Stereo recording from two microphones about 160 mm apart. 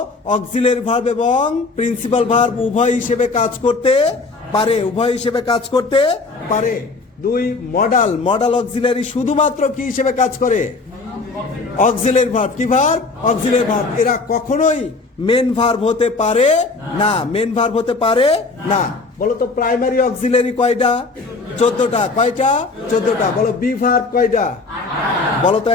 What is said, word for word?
Auxiliary verb এবং principal verb উভয় হিসেবে কাজ করতে পারে, উভয় হিসেবে কাজ করতে পারে। দুই, মডাল, মডাল অক্সিলারি শুধুমাত্র কি হিসেবে কাজ করে? Auxiliary verb. কি ভার্ব? Auxiliary verb. এরা কখনোই মেন ভার্ব হতে পারে না, মেন ভার্ব হতে পারে না। বলো তো প্রাইমারি অক্সিলারি কয়টা? চোদ্দটা। কয়টা? চোদ্দটা। বলো বি ভার্ব কয়টা? বলো তো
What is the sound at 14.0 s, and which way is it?
Speech, 65° left (ahead or behind).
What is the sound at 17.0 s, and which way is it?
Speech, 30° left (ahead or behind).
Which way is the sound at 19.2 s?
65° left (ahead or behind).